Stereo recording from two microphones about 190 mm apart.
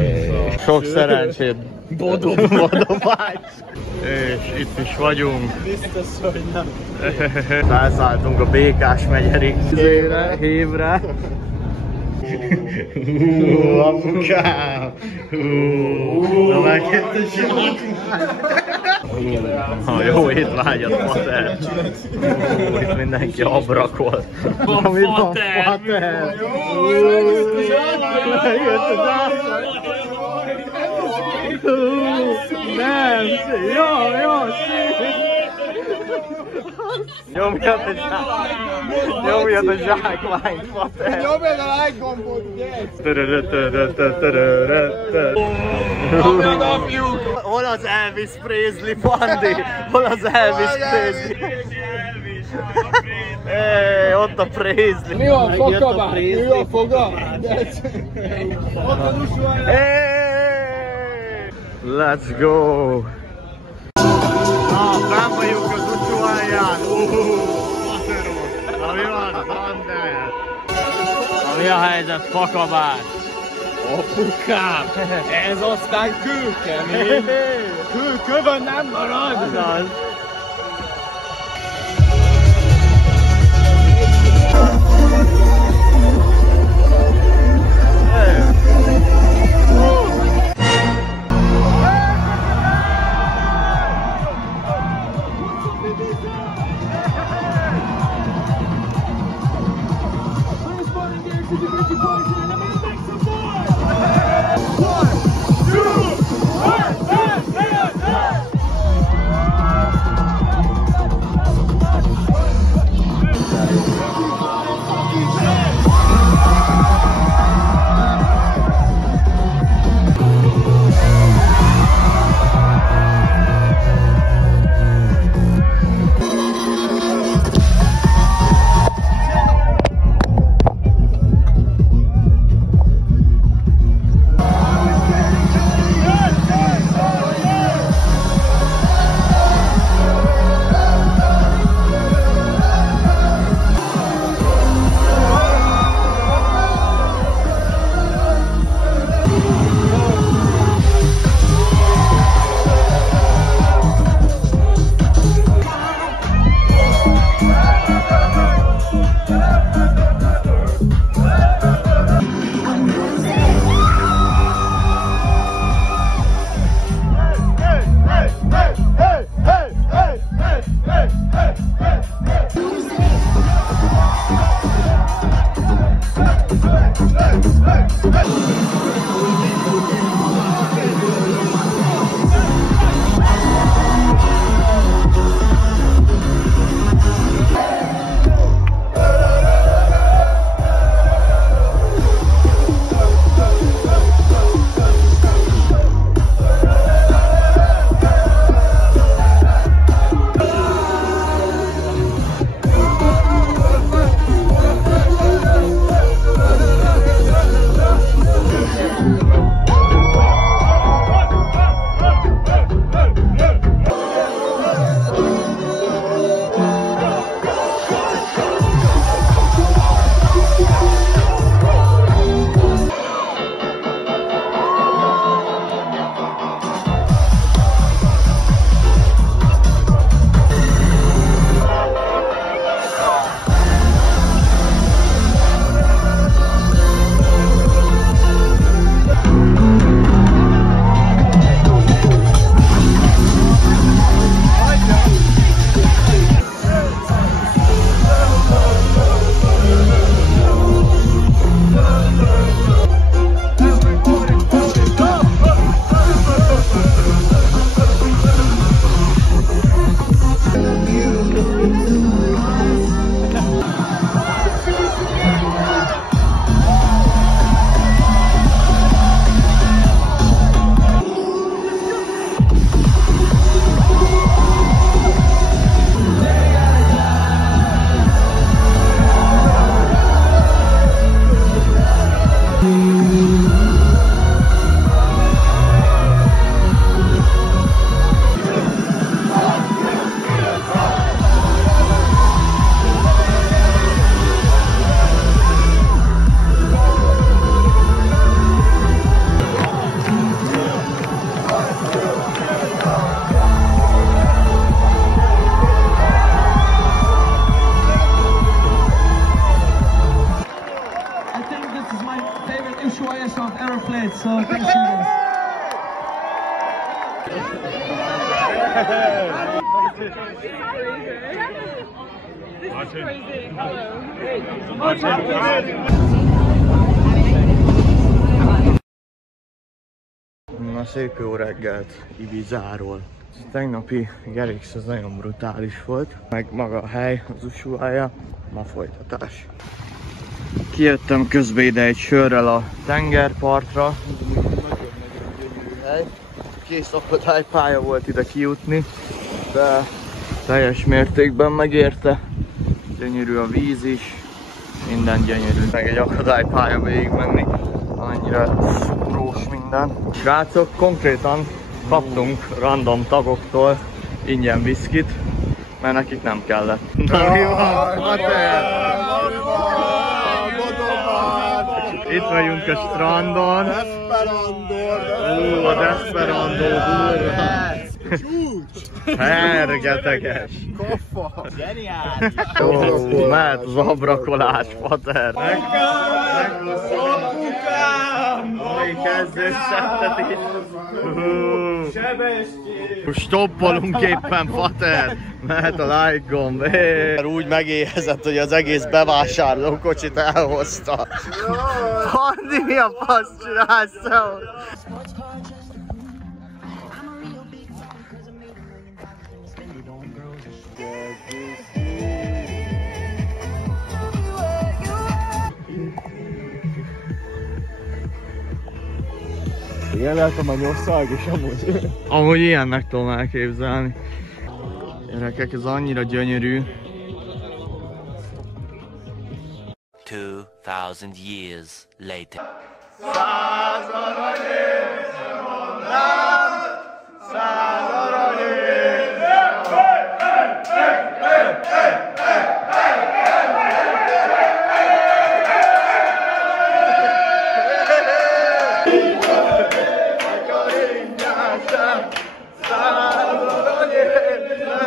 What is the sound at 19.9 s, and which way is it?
A man's voice, centre (ahead or behind).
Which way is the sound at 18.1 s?
15° right (ahead or behind).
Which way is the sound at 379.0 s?
Centre (ahead or behind).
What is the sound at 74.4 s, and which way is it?
A man's voice, centre (ahead or behind).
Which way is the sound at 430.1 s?
Centre (ahead or behind).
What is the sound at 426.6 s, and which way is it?
Music, 35° right (ahead or behind).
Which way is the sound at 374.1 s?
20° left (ahead or behind).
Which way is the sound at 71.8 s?
5° left (ahead or behind).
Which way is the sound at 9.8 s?
25° right (ahead or behind).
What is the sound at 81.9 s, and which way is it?
Music, centre (ahead or behind).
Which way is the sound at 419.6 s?
20° left (ahead or behind).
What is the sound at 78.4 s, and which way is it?
Speech, 10° right (ahead or behind).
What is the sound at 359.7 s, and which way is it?
Speech, 5° right (ahead or behind).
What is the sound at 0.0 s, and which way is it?
A man's voice, centre (ahead or behind).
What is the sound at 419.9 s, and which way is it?
Speech, centre (ahead or behind).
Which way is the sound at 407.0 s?
Centre (ahead or behind).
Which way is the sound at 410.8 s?
Centre (ahead or behind).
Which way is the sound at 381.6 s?
10° left (ahead or behind).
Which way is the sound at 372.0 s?
5° right (ahead or behind).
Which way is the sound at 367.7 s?
Centre (ahead or behind).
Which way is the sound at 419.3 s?
30° left (ahead or behind).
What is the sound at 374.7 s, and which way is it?
A man's voice, centre (ahead or behind).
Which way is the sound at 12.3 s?
Centre (ahead or behind).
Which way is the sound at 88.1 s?
Centre (ahead or behind).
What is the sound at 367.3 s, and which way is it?
A man's voice, 15° right (ahead or behind).